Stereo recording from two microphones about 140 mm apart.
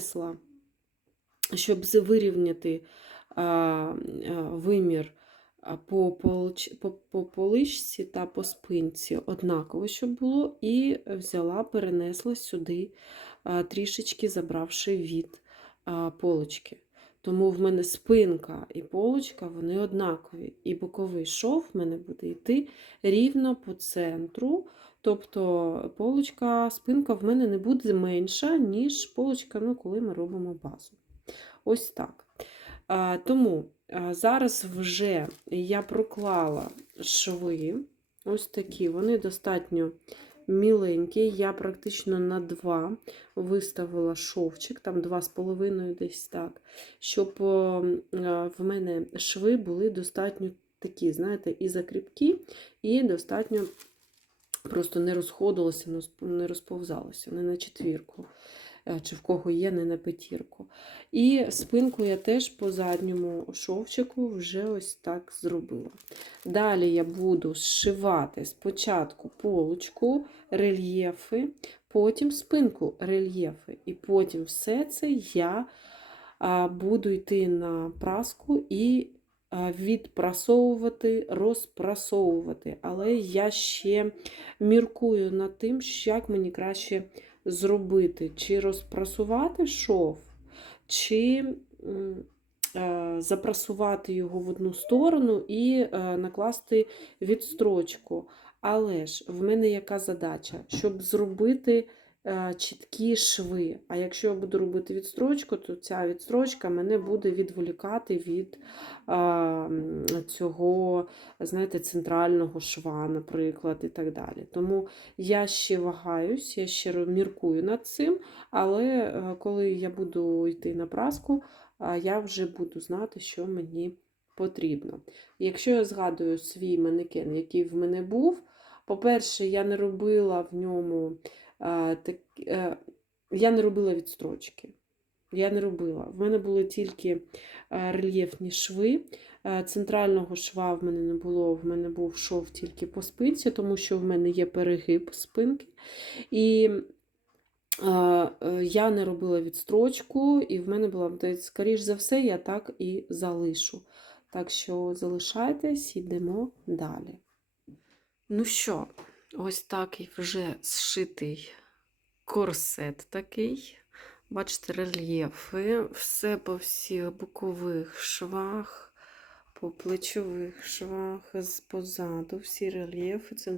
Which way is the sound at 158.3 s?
5° left (ahead or behind).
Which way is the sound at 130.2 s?
30° right (ahead or behind).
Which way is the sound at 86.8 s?
50° right (ahead or behind).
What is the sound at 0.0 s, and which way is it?
Speech, 45° right (ahead or behind).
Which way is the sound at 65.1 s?
30° right (ahead or behind).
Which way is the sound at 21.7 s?
45° right (ahead or behind).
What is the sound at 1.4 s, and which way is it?
Speech, 50° right (ahead or behind).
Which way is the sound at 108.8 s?
35° right (ahead or behind).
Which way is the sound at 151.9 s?
30° right (ahead or behind).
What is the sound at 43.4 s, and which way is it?
Speech, 30° right (ahead or behind).